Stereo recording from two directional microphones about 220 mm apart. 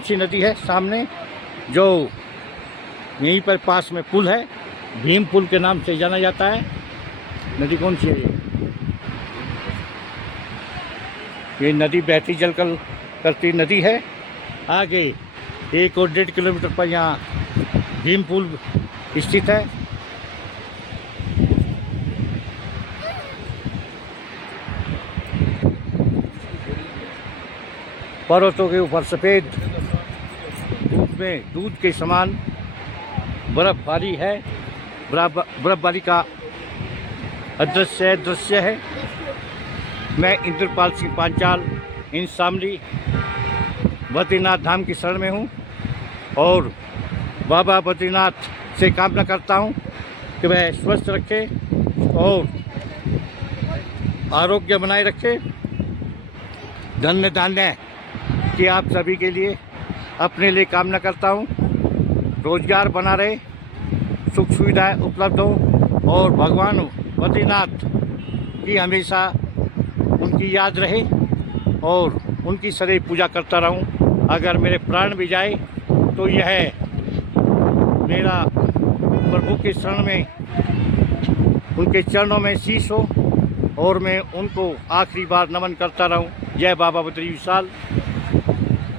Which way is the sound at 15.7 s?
20° left (ahead or behind).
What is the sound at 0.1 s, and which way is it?
Speech, 20° left (ahead or behind).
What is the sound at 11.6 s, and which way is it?
Speech, 5° left (ahead or behind).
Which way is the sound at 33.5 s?
15° left (ahead or behind).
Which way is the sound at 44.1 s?
10° left (ahead or behind).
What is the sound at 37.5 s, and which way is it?
Speech, 10° left (ahead or behind).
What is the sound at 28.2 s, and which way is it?
Speech, 10° left (ahead or behind).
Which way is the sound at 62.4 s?
15° left (ahead or behind).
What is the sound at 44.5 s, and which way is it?
Speech, 10° left (ahead or behind).